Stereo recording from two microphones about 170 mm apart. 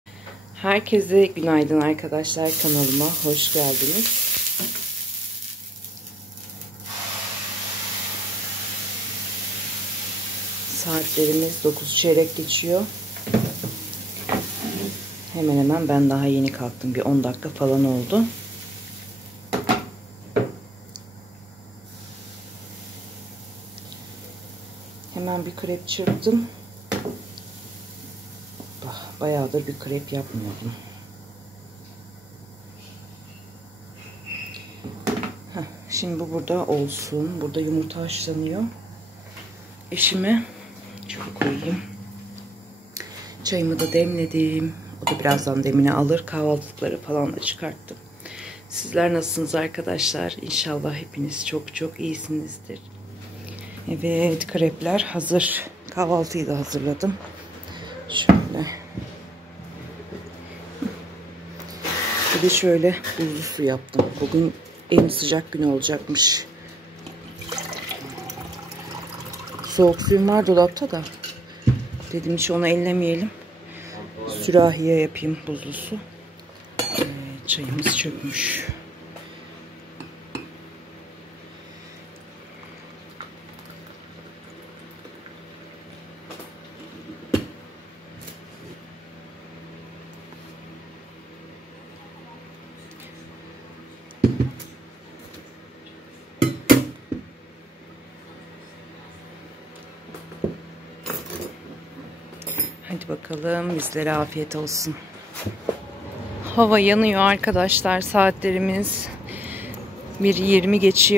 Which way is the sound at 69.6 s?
20° right (ahead or behind).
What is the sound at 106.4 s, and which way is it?
Speech, 15° right (ahead or behind).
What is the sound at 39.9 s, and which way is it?
Speech, 10° right (ahead or behind).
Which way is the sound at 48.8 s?
5° right (ahead or behind).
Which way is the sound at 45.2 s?
20° right (ahead or behind).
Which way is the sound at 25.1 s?
25° right (ahead or behind).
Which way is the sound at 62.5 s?
15° right (ahead or behind).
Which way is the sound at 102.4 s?
10° right (ahead or behind).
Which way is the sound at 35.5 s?
20° right (ahead or behind).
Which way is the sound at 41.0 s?
5° right (ahead or behind).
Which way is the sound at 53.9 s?
10° right (ahead or behind).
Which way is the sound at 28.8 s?
25° right (ahead or behind).